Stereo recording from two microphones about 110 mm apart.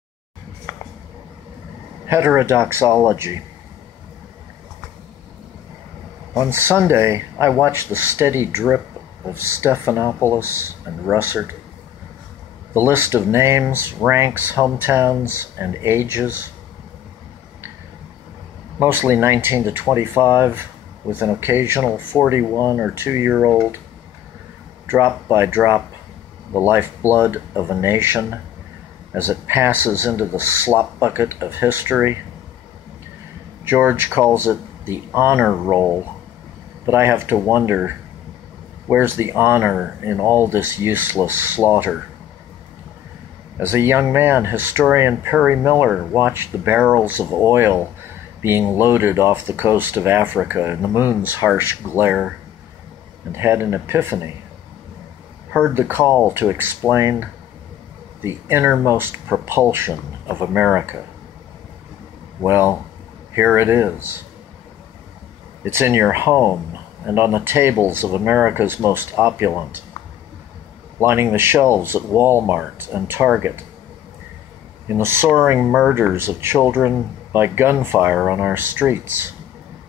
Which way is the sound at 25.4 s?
20° right (ahead or behind).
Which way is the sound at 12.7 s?
20° right (ahead or behind).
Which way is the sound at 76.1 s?
20° right (ahead or behind).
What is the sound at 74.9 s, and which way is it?
Speech, 20° right (ahead or behind).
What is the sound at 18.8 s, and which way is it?
A man's voice, 20° right (ahead or behind).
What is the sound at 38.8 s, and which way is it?
Speech, 20° right (ahead or behind).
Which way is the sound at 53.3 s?
20° right (ahead or behind).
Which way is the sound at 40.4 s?
20° right (ahead or behind).